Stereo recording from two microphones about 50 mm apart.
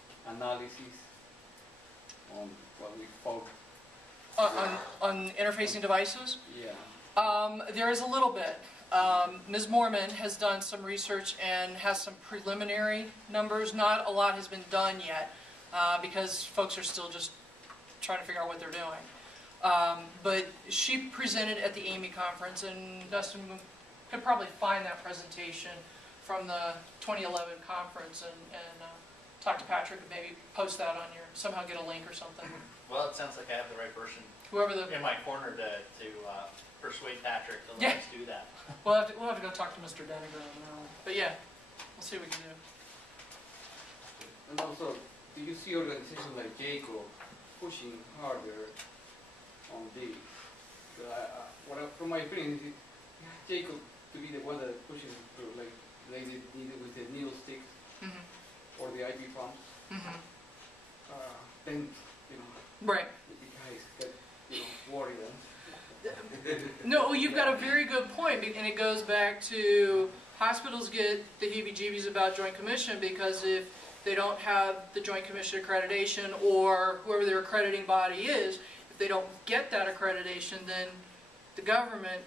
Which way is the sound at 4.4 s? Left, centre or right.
Centre.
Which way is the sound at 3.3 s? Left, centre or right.
Left.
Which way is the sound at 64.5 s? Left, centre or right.
Centre.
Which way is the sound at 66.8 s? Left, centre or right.
Centre.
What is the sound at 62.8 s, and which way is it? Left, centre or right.
Speech, centre.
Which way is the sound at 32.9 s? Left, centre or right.
Left.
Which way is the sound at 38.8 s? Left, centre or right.
Centre.